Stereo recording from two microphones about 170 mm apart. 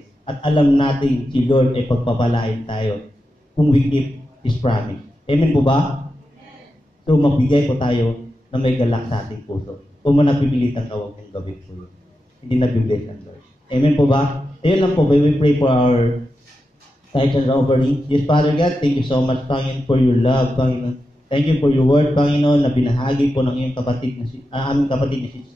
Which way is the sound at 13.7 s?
30° left (ahead or behind).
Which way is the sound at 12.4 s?
35° left (ahead or behind).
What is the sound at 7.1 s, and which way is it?
A man's voice, 30° left (ahead or behind).